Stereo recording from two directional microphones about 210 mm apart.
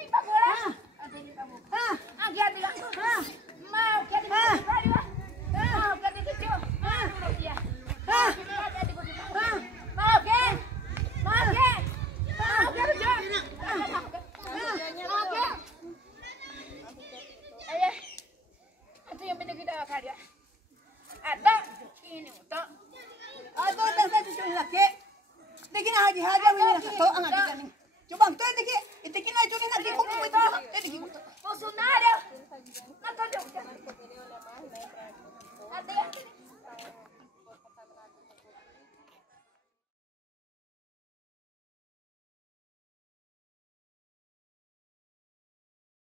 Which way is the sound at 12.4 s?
5° right (ahead or behind).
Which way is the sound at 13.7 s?
Centre (ahead or behind).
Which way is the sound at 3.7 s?
15° right (ahead or behind).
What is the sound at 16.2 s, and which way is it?
Children playing, 55° right (ahead or behind).